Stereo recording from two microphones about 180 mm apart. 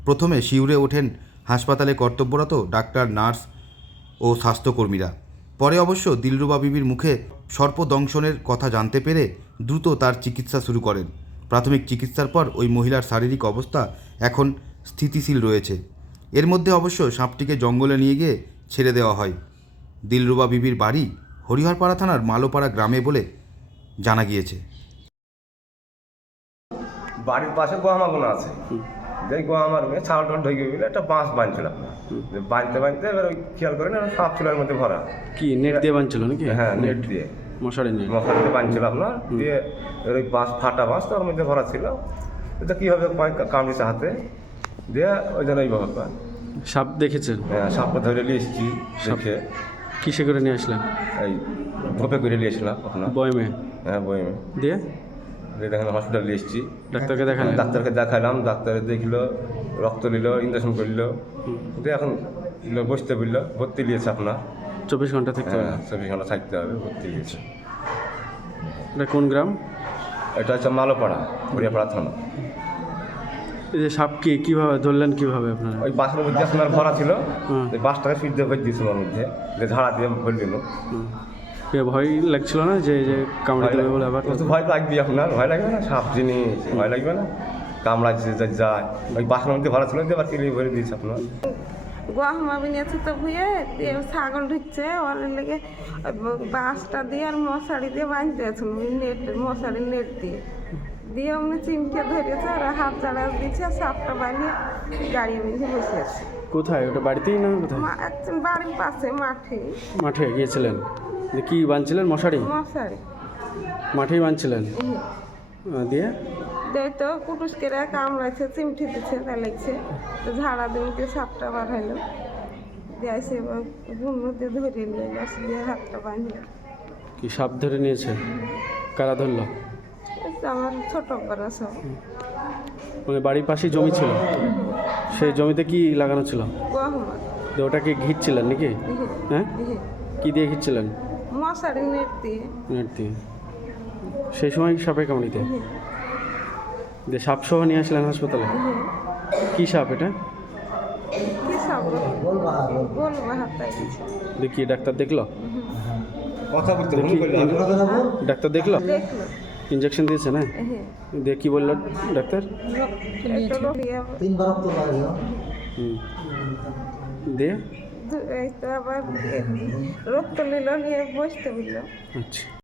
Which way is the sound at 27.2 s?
10° left (ahead or behind).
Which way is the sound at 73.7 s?
5° right (ahead or behind).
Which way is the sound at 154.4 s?
10° left (ahead or behind).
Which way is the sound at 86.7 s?
5° left (ahead or behind).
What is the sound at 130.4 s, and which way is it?
A man's voice, 10° left (ahead or behind).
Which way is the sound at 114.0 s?
15° left (ahead or behind).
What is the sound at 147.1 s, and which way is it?
A man's voice, 10° left (ahead or behind).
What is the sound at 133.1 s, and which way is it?
A man's voice, 10° left (ahead or behind).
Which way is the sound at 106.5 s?
10° left (ahead or behind).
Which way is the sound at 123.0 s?
10° left (ahead or behind).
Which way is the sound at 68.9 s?
5° right (ahead or behind).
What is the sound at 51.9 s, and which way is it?
A man's voice, 5° left (ahead or behind).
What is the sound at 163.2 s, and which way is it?
Speech, 60° right (ahead or behind).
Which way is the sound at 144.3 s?
10° left (ahead or behind).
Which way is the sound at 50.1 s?
5° right (ahead or behind).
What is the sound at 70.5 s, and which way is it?
A man's voice, 5° left (ahead or behind).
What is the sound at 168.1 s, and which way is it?
Speech, 10° left (ahead or behind).